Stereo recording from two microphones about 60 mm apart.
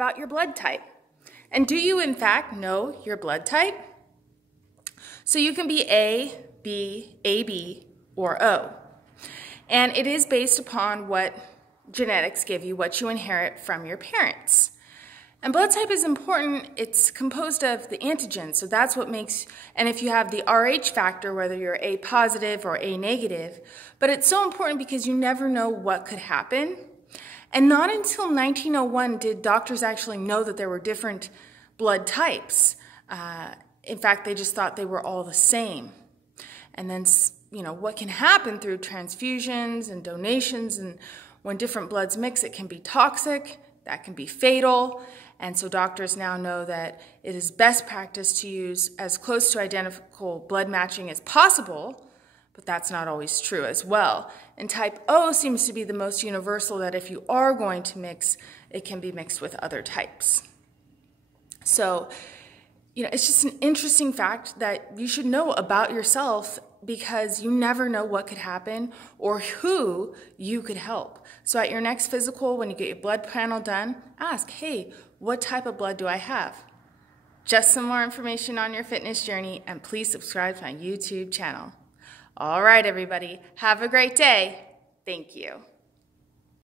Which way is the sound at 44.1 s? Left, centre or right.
Left.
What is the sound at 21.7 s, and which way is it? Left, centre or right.
A woman's voice, left.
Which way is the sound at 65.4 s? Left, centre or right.
Left.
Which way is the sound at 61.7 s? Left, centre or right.
Left.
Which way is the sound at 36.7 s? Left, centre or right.
Left.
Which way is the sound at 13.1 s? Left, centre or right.
Left.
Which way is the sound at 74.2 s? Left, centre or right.
Left.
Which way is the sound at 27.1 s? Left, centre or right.
Left.